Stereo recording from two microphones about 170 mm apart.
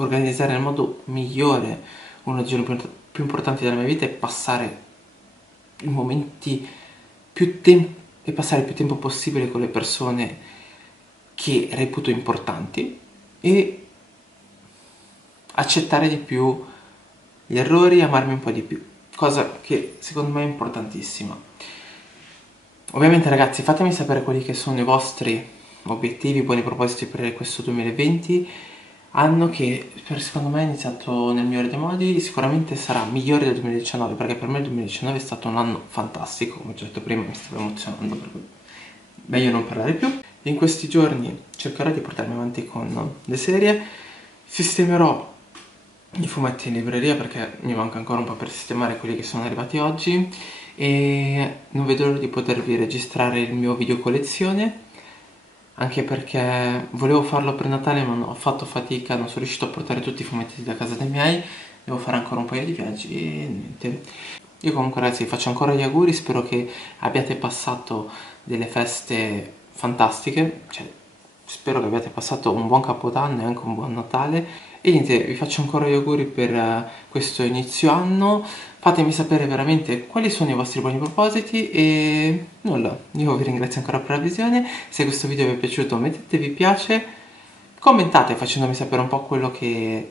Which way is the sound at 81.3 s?
5° right (ahead or behind).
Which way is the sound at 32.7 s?
35° left (ahead or behind).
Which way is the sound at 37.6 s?
10° left (ahead or behind).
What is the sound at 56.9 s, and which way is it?
A man's voice, 35° left (ahead or behind).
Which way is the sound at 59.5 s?
30° left (ahead or behind).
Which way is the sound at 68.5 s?
5° right (ahead or behind).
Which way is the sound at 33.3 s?
20° left (ahead or behind).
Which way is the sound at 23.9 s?
15° left (ahead or behind).